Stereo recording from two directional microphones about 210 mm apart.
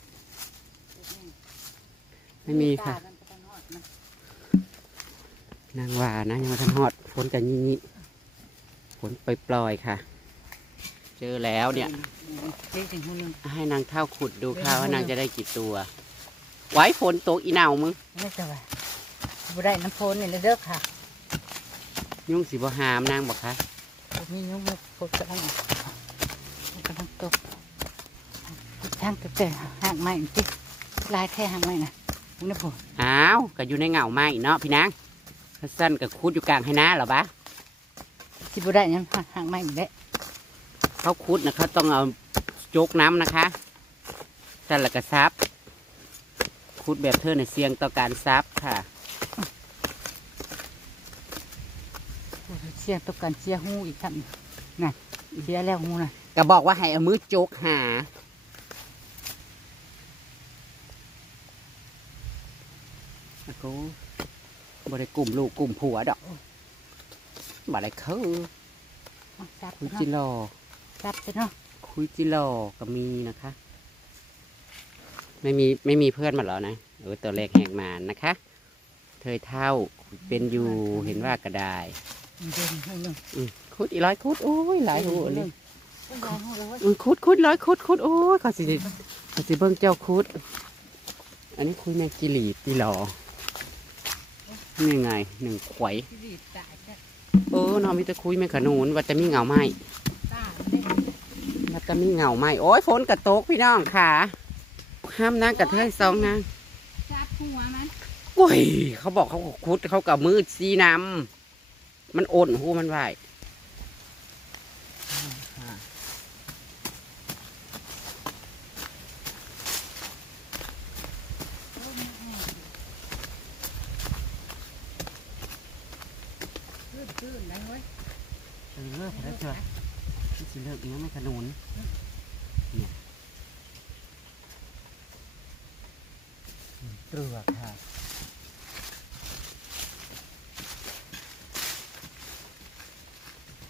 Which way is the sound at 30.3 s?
15° right (ahead or behind).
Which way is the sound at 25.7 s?
Centre (ahead or behind).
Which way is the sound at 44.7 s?
10° right (ahead or behind).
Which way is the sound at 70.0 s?
20° right (ahead or behind).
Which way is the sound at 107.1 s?
50° left (ahead or behind).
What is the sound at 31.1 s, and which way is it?
Speech, 5° left (ahead or behind).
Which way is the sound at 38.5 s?
5° left (ahead or behind).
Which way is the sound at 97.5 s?
5° left (ahead or behind).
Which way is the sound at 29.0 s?
5° left (ahead or behind).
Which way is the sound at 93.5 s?
5° left (ahead or behind).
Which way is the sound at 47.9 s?
10° right (ahead or behind).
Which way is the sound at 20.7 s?
Centre (ahead or behind).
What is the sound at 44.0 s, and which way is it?
Walk, 10° right (ahead or behind).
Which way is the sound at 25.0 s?
15° left (ahead or behind).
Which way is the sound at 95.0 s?
10° right (ahead or behind).